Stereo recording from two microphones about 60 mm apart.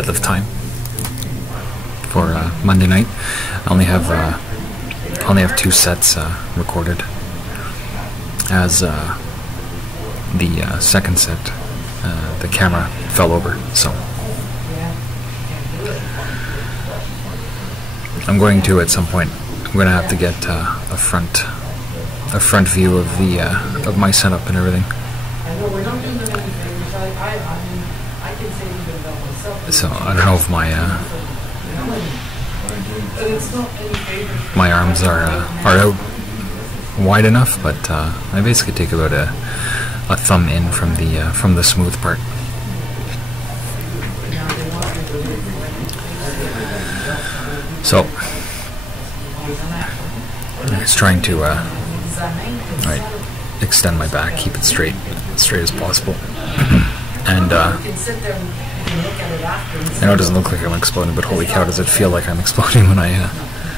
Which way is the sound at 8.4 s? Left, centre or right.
Centre.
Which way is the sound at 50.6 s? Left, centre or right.
Centre.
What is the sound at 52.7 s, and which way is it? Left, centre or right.
Speech, centre.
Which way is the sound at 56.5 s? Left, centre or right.
Centre.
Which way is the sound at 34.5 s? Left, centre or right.
Centre.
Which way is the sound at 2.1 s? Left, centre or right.
Centre.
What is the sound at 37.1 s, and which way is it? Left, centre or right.
Speech, centre.